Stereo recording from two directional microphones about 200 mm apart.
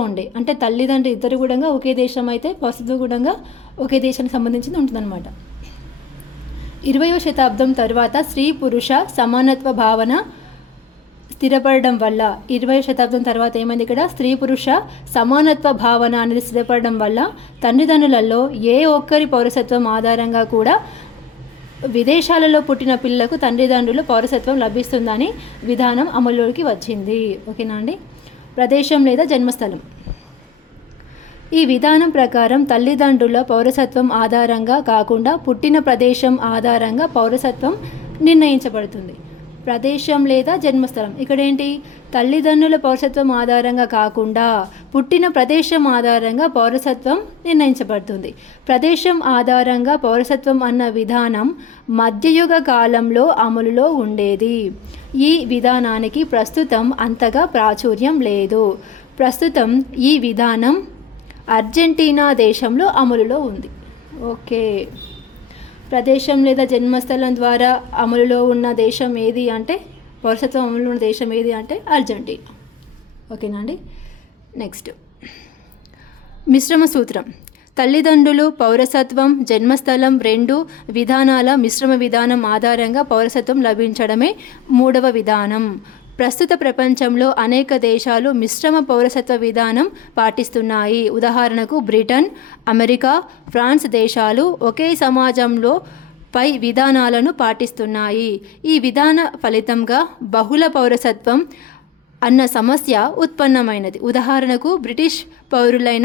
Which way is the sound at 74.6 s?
45° left (ahead or behind).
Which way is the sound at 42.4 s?
35° left (ahead or behind).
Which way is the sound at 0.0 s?
30° left (ahead or behind).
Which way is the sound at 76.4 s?
45° left (ahead or behind).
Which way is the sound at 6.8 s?
30° left (ahead or behind).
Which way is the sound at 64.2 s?
35° left (ahead or behind).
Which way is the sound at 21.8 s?
35° left (ahead or behind).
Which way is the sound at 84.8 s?
45° left (ahead or behind).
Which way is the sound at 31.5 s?
35° left (ahead or behind).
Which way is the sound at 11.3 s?
35° left (ahead or behind).